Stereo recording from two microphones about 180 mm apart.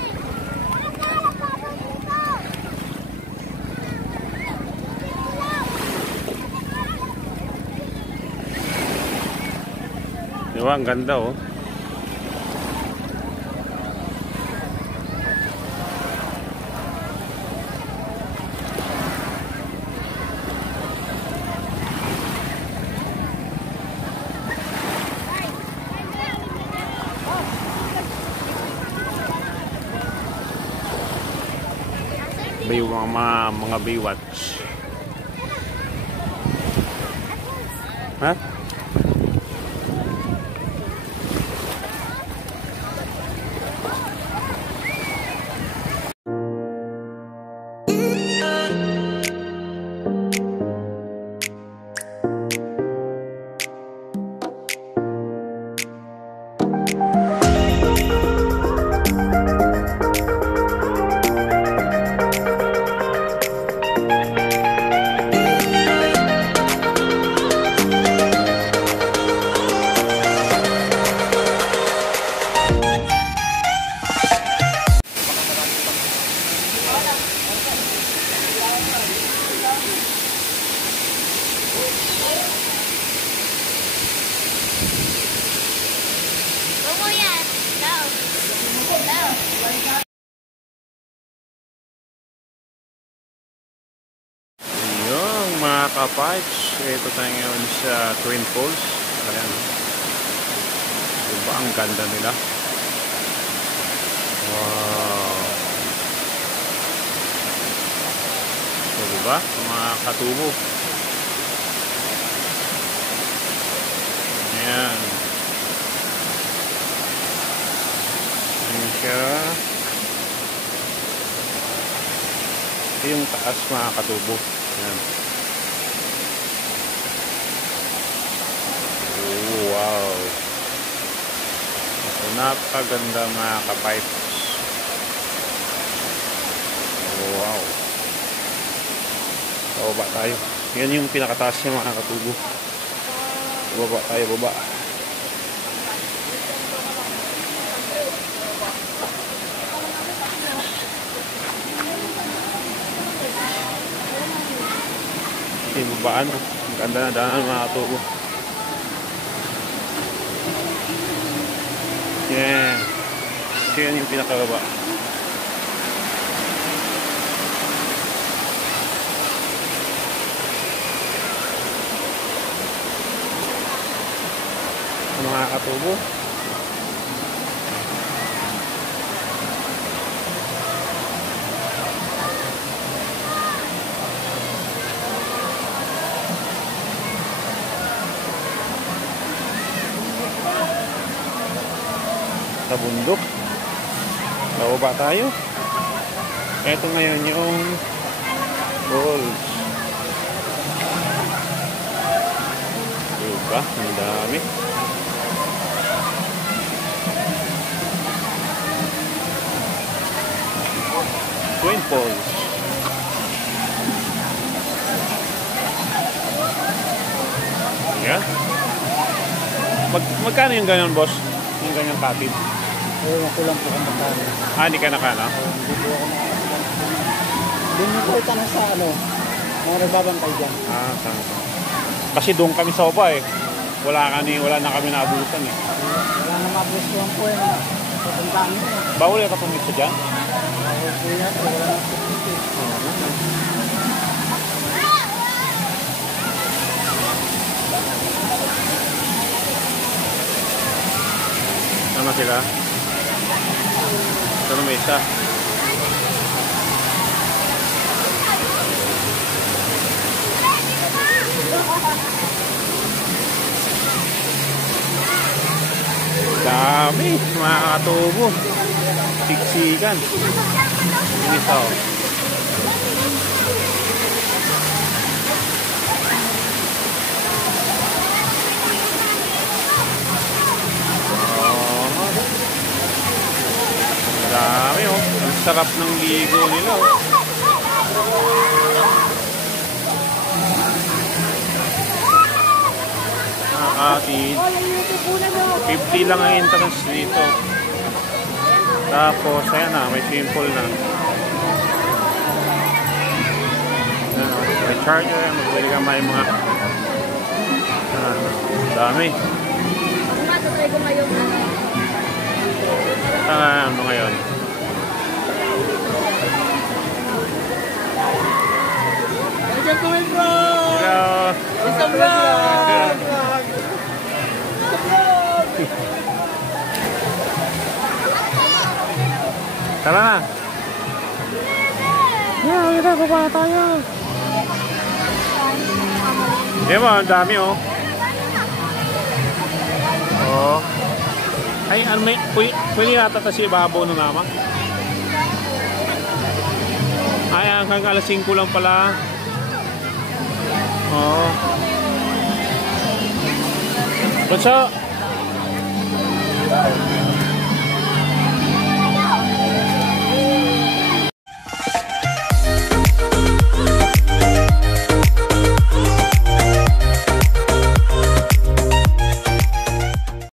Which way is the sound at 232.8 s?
5° left (ahead or behind).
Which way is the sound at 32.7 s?
10° right (ahead or behind).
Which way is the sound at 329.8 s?
20° right (ahead or behind).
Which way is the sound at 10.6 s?
Centre (ahead or behind).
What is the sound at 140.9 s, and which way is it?
Speech, 5° right (ahead or behind).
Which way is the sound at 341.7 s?
25° left (ahead or behind).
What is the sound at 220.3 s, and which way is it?
Speech, 10° right (ahead or behind).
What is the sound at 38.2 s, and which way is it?
Speech, 20° right (ahead or behind).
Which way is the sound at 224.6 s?
5° right (ahead or behind).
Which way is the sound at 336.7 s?
10° left (ahead or behind).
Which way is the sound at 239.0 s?
10° left (ahead or behind).